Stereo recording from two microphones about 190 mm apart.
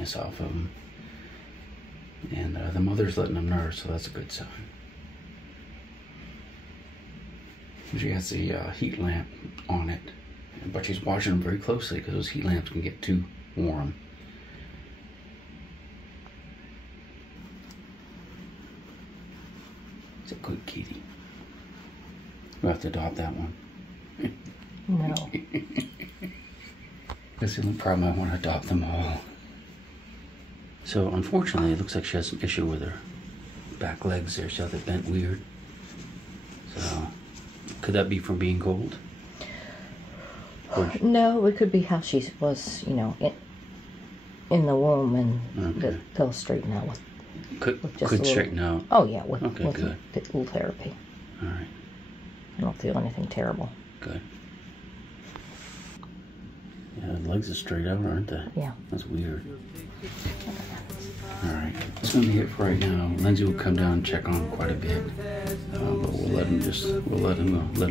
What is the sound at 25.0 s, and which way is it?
Speech, 15° left (ahead or behind).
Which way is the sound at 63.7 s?
Centre (ahead or behind).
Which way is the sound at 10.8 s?
25° left (ahead or behind).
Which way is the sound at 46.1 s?
15° left (ahead or behind).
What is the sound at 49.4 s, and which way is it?
Speech, centre (ahead or behind).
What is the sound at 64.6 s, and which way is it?
Speech, centre (ahead or behind).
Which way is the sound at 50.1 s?
15° left (ahead or behind).